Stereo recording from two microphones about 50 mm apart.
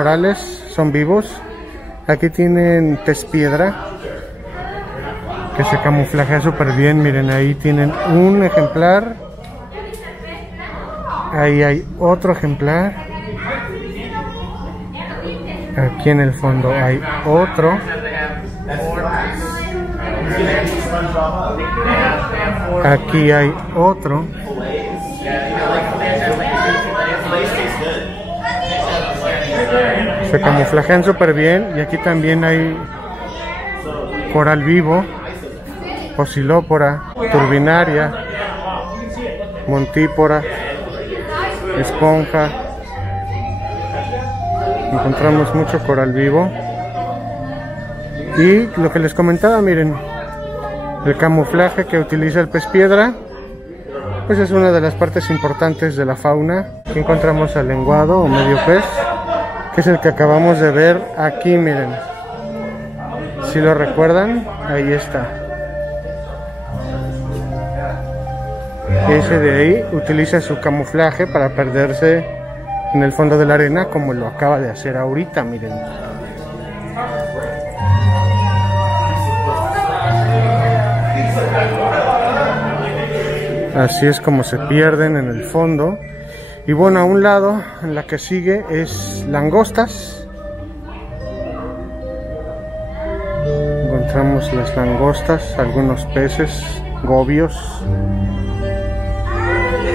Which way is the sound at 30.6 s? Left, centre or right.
Centre.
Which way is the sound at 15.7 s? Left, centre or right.
Right.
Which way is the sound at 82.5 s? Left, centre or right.
Right.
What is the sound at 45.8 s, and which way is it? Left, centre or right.
Speech, right.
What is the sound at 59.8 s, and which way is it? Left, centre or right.
Speech, right.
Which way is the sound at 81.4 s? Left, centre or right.
Right.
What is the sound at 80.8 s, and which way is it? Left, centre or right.
Music, centre.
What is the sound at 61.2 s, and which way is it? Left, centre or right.
Speech, right.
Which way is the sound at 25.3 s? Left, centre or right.
Centre.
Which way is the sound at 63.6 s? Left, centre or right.
Right.